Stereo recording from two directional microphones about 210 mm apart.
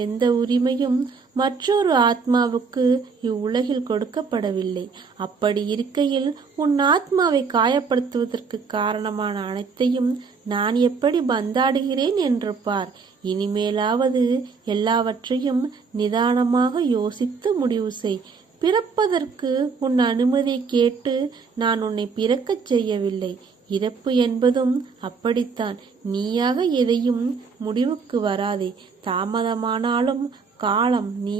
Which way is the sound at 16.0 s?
20° right (ahead or behind).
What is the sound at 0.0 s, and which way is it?
Speech, 20° right (ahead or behind).